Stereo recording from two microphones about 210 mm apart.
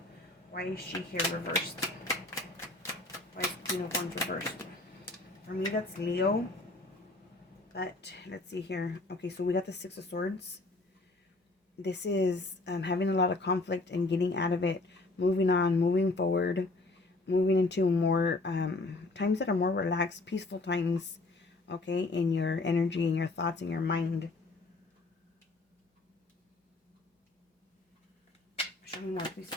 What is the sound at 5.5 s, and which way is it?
Speech, 45° left (ahead or behind).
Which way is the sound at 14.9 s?
55° left (ahead or behind).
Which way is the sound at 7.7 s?
50° left (ahead or behind).